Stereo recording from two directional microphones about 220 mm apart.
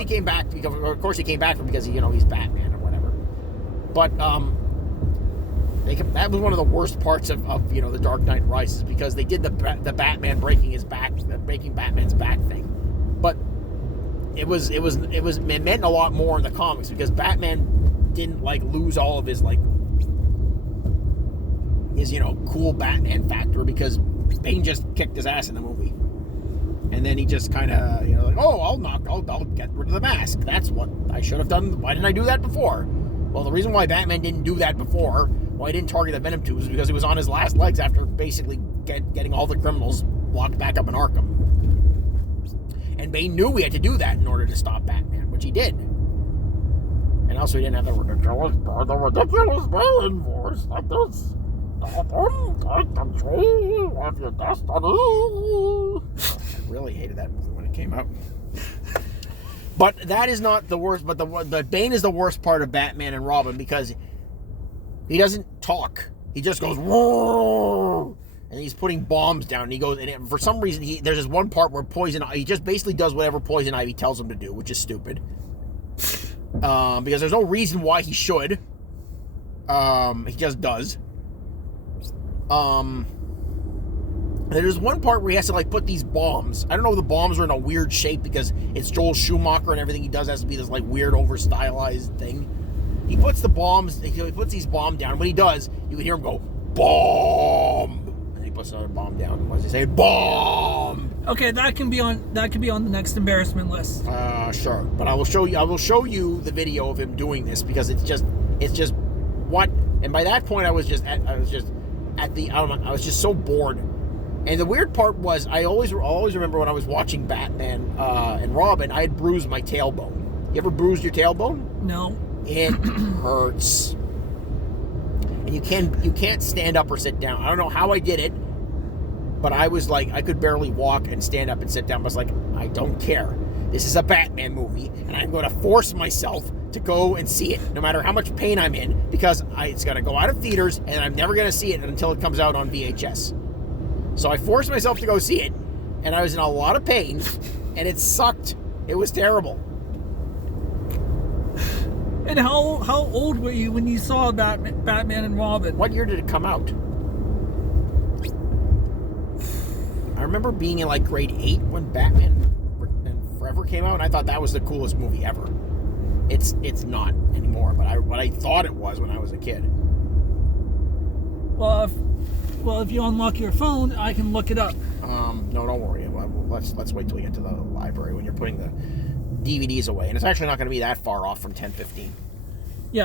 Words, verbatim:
He came back, of course he came back because, you know, he's Batman or whatever. But, um, they that was one of the worst parts of, of, you know, The Dark Knight Rises, because they did the the Batman breaking his back, the breaking Batman's back thing. But it was, it was, it was, it meant a lot more in the comics, because Batman didn't, like, lose all of his, like, his, you know, cool Batman factor, because Bane just kicked his ass in the movie. And then he just kind of, you know, like, oh, I'll knock, I'll, I'll get rid of the mask. That's what I should have done. Why didn't I do that before? Well, the reason why Batman didn't do that before, why he didn't target the Venom tube, was because he was on his last legs after basically get, getting all the criminals locked back up in Arkham. And Bane knew he had to do that in order to stop Batman, which he did. And also he didn't have the ridiculous, the ridiculous Bane force like this. I really hated that movie when it came out. But that is not the worst. But the the Bane is the worst part of Batman and Robin, because he doesn't talk. He just goes, whoa, and he's putting bombs down. And he goes, and for some reason, he there's this one part where Poison he just basically does whatever Poison Ivy tells him to do, which is stupid. Um, because there's no reason why he should. Um, he just does. Um, there's one part where he has to, like, put these bombs. I don't know if the bombs are in a weird shape because it's Joel Schumacher and everything he does has to be this, like, weird, over-stylized thing. He puts the bombs, he puts these bombs down. When he does, you can hear him go, bomb! And he puts another bomb down. What does he say? Bomb! Okay, that can be on, that can be on the next embarrassment list. Uh, sure. But I will show you, I will show you the video of him doing this, because it's just, it's just, what, and by that point I was just, I was just, At the, I don't know, I was just so bored. And the weird part was, I always always remember when I was watching Batman uh, and Robin, I had bruised my tailbone. You ever bruised your tailbone? No. It hurts. And you can you can't stand up or sit down. I don't know how I did it, but I was like, I could barely walk and stand up and sit down. I was like, I don't care. This is a Batman movie, and I'm going to force myself to go and see it, no matter how much pain I'm in, because I, it's going to go out of theaters, and I'm never going to see it until it comes out on V H S. So I forced myself to go see it, and I was in a lot of pain, and it sucked. It was terrible. And how how old were you when you saw Batman, Batman and Robin? What year did it come out? I remember being in, like, grade eight when Batman Forever came out, and I thought that was the coolest movie ever. It's it's not anymore, but I what I thought it was when I was a kid. Well, if, well, if you unlock your phone, I can look it up. Um, no, don't worry. Let's let's wait till we get to the library when you're putting the D V Ds away, and it's actually not going to be that far off from ten fifteen.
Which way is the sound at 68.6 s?
35° left (ahead or behind).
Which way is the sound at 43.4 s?
35° left (ahead or behind).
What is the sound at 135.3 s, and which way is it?
Speech, 35° left (ahead or behind).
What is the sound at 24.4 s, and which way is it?
Speech, 35° left (ahead or behind).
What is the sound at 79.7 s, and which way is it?
Speech, 35° left (ahead or behind).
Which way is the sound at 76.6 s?
40° left (ahead or behind).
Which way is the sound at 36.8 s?
35° left (ahead or behind).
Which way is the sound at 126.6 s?
35° left (ahead or behind).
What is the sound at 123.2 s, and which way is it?
Speech, 35° left (ahead or behind).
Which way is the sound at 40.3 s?
35° left (ahead or behind).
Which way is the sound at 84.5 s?
35° left (ahead or behind).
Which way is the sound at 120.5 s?
35° left (ahead or behind).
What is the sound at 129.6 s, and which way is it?
Speech, 35° left (ahead or behind).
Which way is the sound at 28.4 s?
35° left (ahead or behind).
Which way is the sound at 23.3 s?
35° left (ahead or behind).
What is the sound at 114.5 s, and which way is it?
Speech, 35° left (ahead or behind).